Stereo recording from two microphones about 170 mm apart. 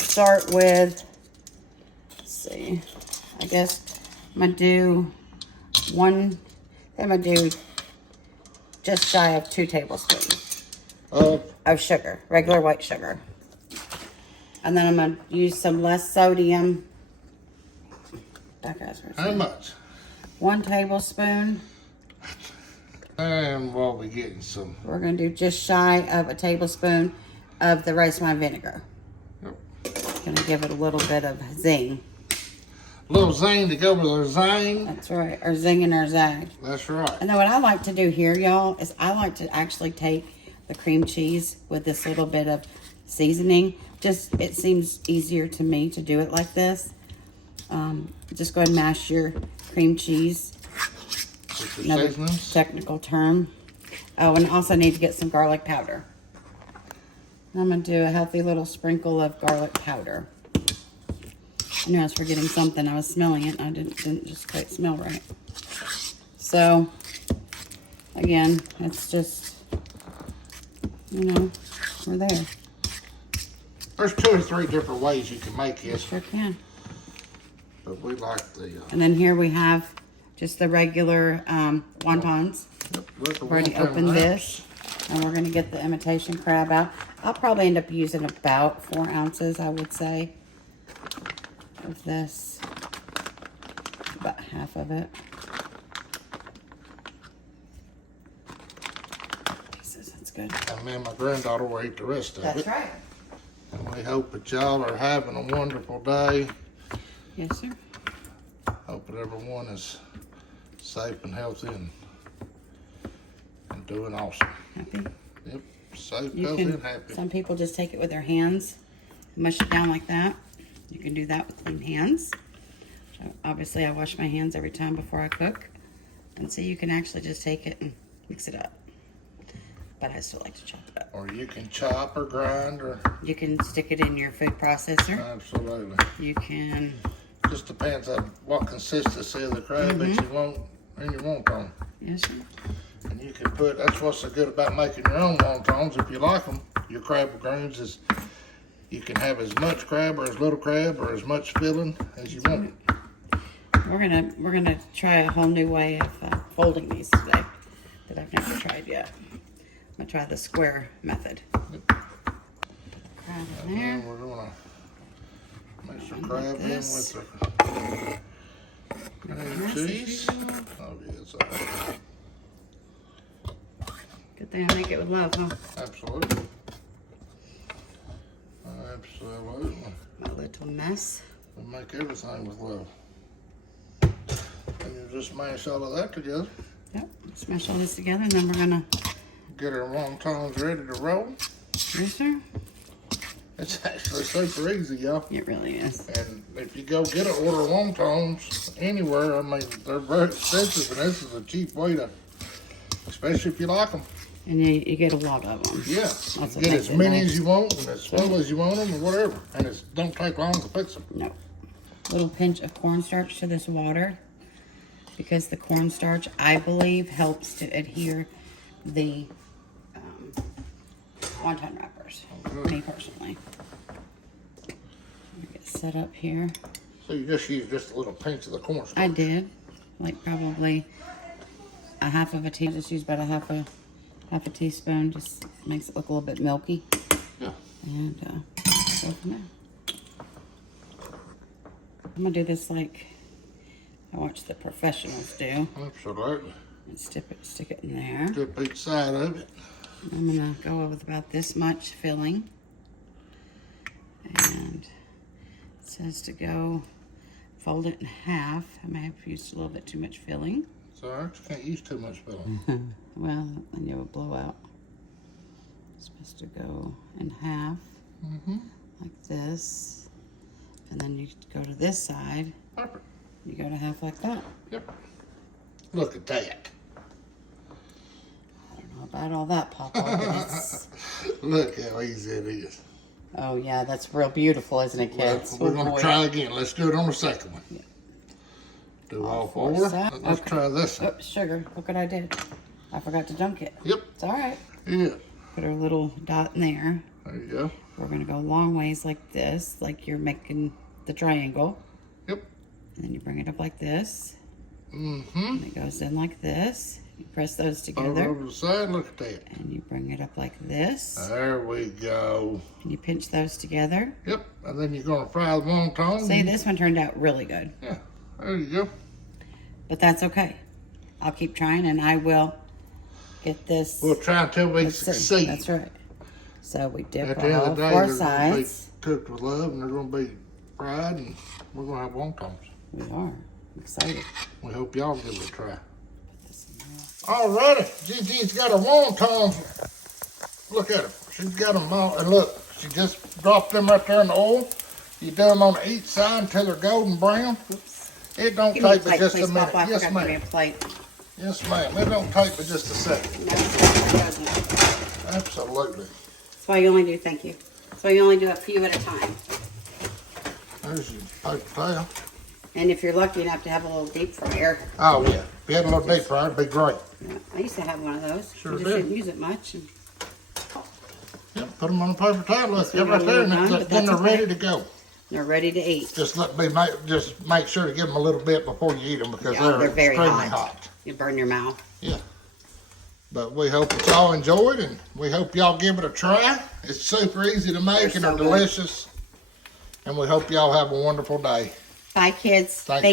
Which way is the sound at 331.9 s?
5° left (ahead or behind).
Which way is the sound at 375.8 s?
5° right (ahead or behind).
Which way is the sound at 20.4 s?
30° left (ahead or behind).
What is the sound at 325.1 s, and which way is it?
Filing, 5° left (ahead or behind).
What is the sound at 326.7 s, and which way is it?
Speech, 25° left (ahead or behind).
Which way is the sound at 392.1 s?
40° left (ahead or behind).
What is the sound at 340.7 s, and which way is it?
Speech, 15° right (ahead or behind).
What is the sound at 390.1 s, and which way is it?
Speech, 5° right (ahead or behind).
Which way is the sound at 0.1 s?
Centre (ahead or behind).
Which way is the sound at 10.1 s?
5° right (ahead or behind).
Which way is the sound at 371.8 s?
10° right (ahead or behind).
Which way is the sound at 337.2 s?
15° right (ahead or behind).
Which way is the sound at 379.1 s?
5° right (ahead or behind).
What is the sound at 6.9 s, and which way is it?
Speech, 20° left (ahead or behind).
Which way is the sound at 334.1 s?
Centre (ahead or behind).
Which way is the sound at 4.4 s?
20° left (ahead or behind).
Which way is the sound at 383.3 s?
5° right (ahead or behind).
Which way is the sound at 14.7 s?
35° left (ahead or behind).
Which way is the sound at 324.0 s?
5° left (ahead or behind).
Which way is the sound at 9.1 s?
20° left (ahead or behind).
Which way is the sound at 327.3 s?
10° left (ahead or behind).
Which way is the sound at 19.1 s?
Centre (ahead or behind).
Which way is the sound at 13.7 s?
Centre (ahead or behind).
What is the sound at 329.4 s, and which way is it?
A man's voice, 10° left (ahead or behind).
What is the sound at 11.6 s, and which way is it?
Speech, 15° left (ahead or behind).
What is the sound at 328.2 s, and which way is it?
Speech, 20° left (ahead or behind).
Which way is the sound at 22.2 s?
Centre (ahead or behind).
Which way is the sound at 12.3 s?
Centre (ahead or behind).